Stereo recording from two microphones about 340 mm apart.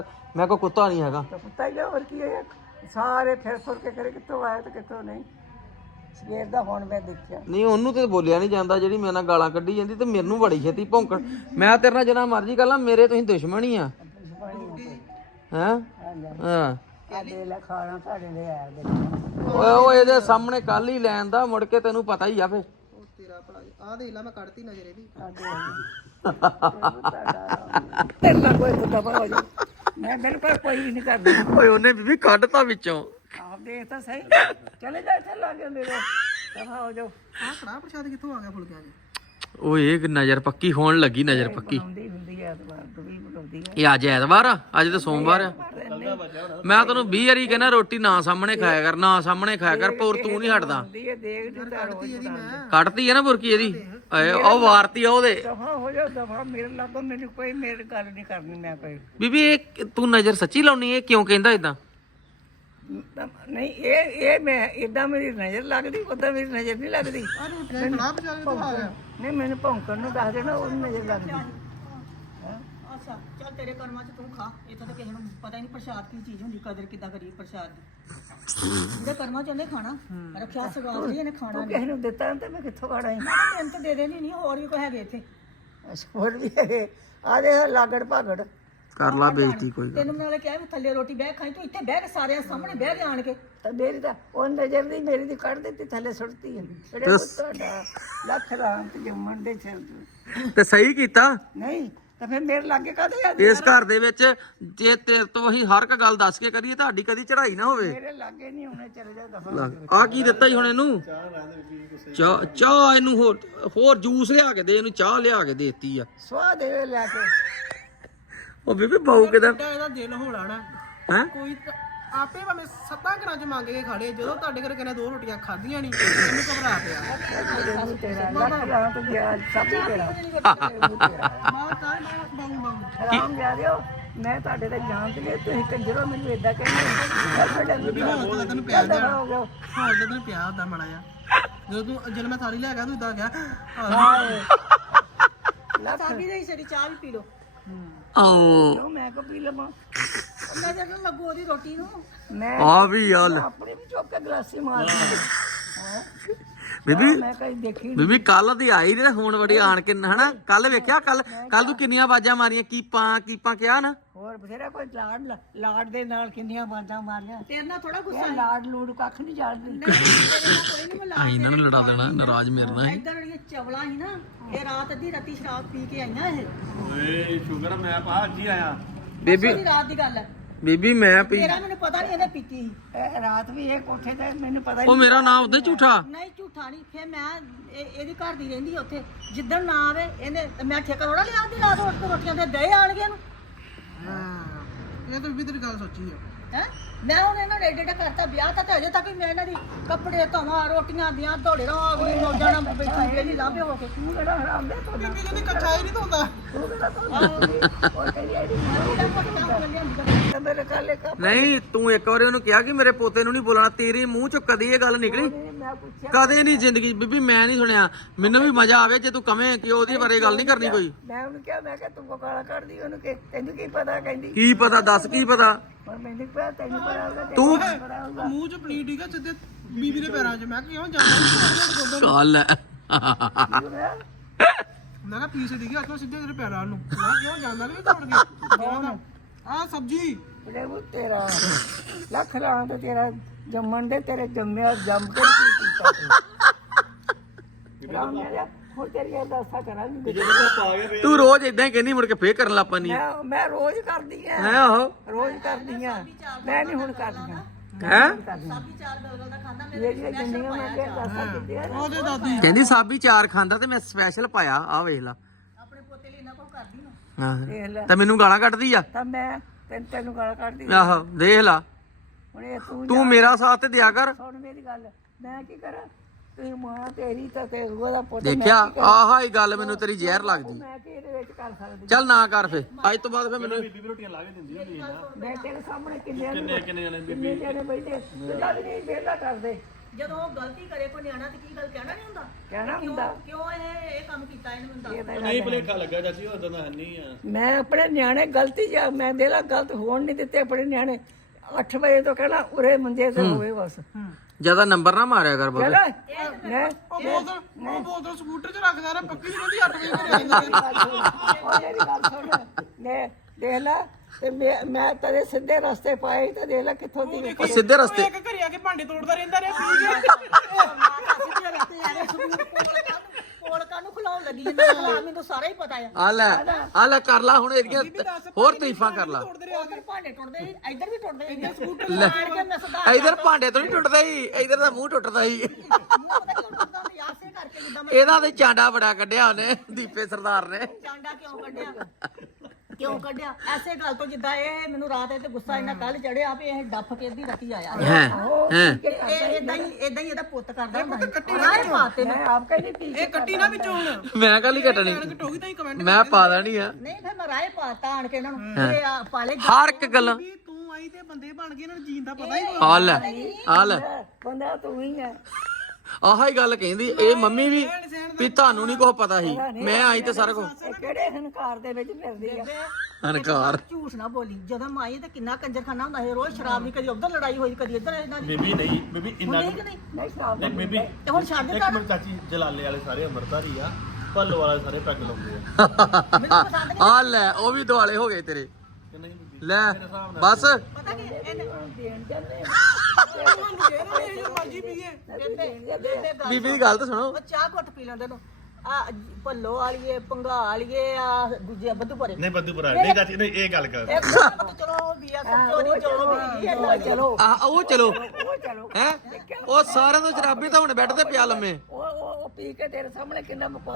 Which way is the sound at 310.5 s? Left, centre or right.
Centre.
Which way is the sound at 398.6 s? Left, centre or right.
Centre.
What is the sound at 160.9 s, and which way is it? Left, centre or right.
A man's voice, centre.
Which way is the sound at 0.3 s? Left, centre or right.
Centre.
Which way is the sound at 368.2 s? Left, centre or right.
Centre.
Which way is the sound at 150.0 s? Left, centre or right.
Centre.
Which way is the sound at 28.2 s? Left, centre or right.
Right.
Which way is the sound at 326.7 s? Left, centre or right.
Centre.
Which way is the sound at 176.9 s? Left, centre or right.
Centre.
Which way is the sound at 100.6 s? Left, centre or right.
Centre.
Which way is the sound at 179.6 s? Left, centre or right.
Left.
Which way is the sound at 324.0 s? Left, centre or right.
Centre.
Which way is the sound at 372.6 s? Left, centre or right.
Centre.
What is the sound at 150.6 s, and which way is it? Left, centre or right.
A woman's voice, left.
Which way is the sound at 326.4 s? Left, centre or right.
Right.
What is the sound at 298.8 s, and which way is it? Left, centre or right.
Snicker, centre.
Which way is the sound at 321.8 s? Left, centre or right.
Centre.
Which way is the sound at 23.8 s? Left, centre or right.
Centre.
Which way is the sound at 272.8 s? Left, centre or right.
Centre.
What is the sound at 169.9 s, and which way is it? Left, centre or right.
A man's voice, centre.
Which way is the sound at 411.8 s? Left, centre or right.
Centre.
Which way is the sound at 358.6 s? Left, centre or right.
Centre.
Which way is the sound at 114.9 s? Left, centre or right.
Centre.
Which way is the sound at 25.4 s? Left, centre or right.
Centre.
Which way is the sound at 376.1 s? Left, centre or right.
Centre.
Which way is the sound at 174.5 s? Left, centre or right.
Left.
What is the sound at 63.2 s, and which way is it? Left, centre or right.
A man's voice, centre.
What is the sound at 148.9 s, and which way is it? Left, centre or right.
Speech, right.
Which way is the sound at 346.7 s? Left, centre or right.
Centre.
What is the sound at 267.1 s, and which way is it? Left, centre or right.
Speech, centre.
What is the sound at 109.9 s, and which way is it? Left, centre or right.
A man's voice, centre.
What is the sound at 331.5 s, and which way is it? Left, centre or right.
A woman's voice, centre.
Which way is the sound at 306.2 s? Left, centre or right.
Centre.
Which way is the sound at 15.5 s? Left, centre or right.
Centre.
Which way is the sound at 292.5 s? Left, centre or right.
Centre.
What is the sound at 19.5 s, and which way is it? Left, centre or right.
A man's voice, centre.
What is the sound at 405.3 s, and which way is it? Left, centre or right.
A man's voice, right.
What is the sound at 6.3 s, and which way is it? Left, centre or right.
A man's voice, centre.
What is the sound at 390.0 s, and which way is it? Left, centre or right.
Speech, centre.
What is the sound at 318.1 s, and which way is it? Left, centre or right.
A man's voice, centre.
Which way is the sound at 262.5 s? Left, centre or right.
Centre.